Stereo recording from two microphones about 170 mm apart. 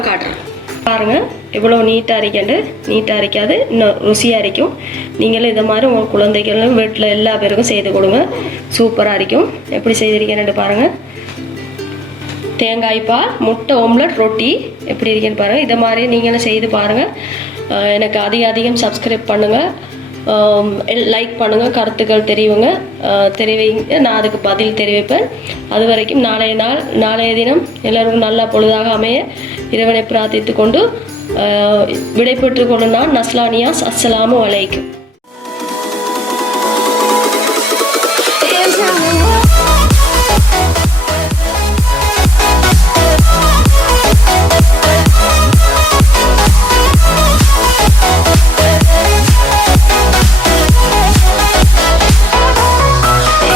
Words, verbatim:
காட்டுறேன் பாருங்கள் எவ்வளோ நீட்டாக அரைக்காண்டு நீட்டாக அரைக்காது இன்னும் ருசியாக அரைக்கும். நீங்களும் இதை மாதிரி உங்கள் குழந்தைகளும் வீட்டில் எல்லா பேருக்கும் செய்து கொடுங்க, சூப்பராக அரைக்கும். எப்படி செய்திருக்கேன்னு பாருங்கள். தேங்காய் பால் முட்டை ஓம்லெட் ரொட்டி எப்படி இருக்கேன்னு பாருங்கள். இதை மாதிரி நீங்களும் செய்து பாருங்கள். எனக்கு அதிக அதிகம் சப்ஸ்கிரைப் பண்ணுங்கள், லைக் பண்ணுங்கள், கருத்துக்கள் தெரிவிங்க தெரிவிங்க நான் அதுக்கு பதில் தெரிவிப்பேன். அது வரைக்கும் நாளைய நாள் நாளைய தினம் எல்லோருக்கும் நல்ல பொழுதாக அமைய இறைவனை பிரார்த்தித்து கொண்டு விடைபெற்று கொண்டு நான் நஸ்லானியாஸ். அஸ்ஸலாமு அலைக்கும்.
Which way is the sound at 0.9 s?
50° right (ahead or behind).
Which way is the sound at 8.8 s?
50° right (ahead or behind).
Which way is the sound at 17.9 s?
45° right (ahead or behind).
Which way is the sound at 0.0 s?
65° right (ahead or behind).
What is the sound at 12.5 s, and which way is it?
A woman's voice, 45° right (ahead or behind).